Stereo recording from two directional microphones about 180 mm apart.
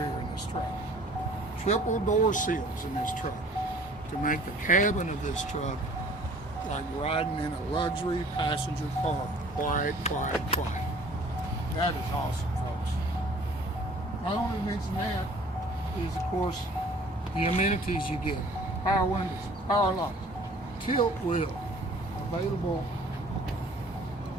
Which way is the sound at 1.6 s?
40° left (ahead or behind).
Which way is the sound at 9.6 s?
50° left (ahead or behind).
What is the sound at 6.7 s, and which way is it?
Speech, 35° left (ahead or behind).